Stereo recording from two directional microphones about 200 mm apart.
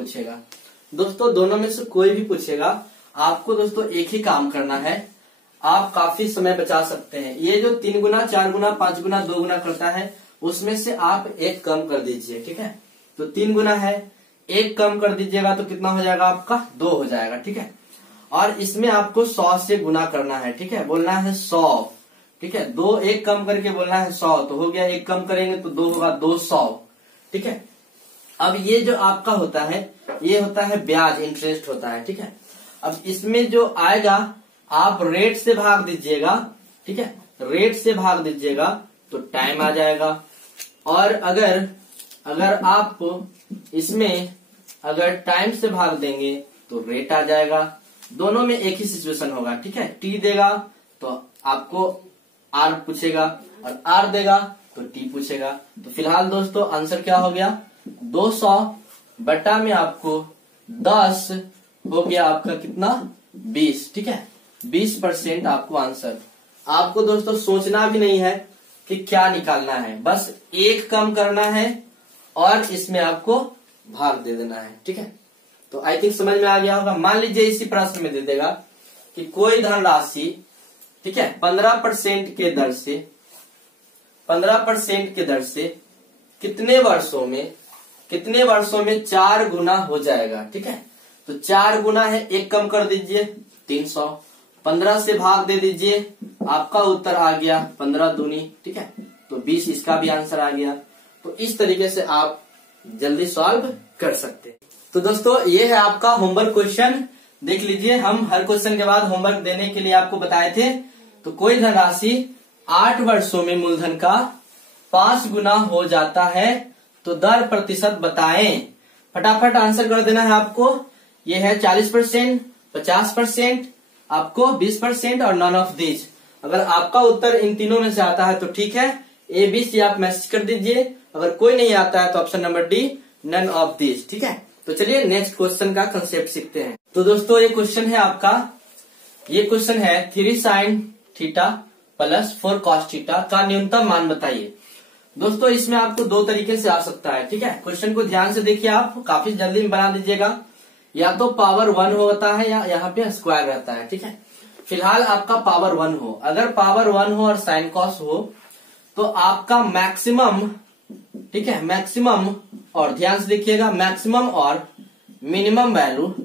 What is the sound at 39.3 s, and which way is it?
Speech, 10° left (ahead or behind).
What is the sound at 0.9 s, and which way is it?
Speech, 20° left (ahead or behind).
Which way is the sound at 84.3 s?
10° left (ahead or behind).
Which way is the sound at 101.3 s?
15° left (ahead or behind).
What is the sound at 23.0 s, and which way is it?
A man's voice, 10° left (ahead or behind).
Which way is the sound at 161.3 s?
5° left (ahead or behind).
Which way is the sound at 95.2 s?
15° left (ahead or behind).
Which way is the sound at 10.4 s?
15° left (ahead or behind).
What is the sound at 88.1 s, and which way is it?
Speech, 10° left (ahead or behind).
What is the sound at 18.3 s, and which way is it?
A man's voice, 10° left (ahead or behind).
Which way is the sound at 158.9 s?
10° left (ahead or behind).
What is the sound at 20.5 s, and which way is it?
A man's voice, 5° left (ahead or behind).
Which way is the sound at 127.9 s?
Centre (ahead or behind).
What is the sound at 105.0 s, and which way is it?
Speech, 15° left (ahead or behind).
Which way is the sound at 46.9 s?
10° left (ahead or behind).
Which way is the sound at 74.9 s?
20° left (ahead or behind).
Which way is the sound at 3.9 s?
10° left (ahead or behind).